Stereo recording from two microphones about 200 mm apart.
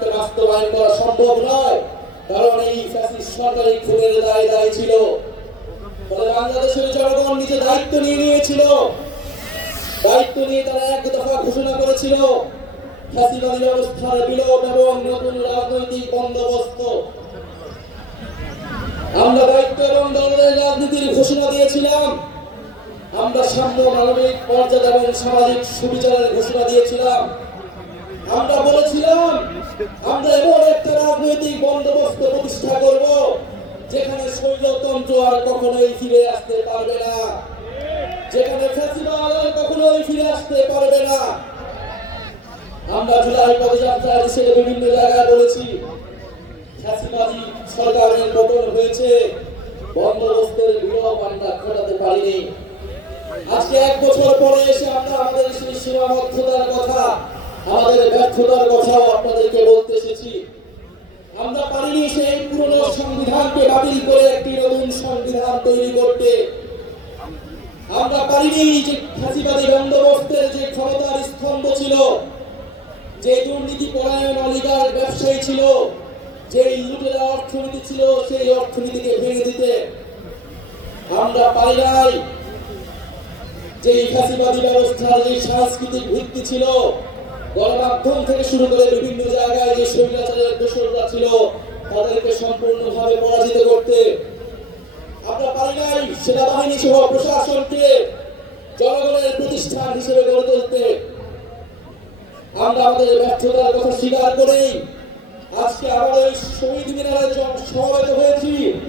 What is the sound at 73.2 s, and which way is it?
Music, 45° left (ahead or behind).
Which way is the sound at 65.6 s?
45° left (ahead or behind).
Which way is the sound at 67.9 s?
45° left (ahead or behind).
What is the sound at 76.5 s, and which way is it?
Music, 45° left (ahead or behind).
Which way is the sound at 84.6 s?
45° left (ahead or behind).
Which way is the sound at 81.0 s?
45° left (ahead or behind).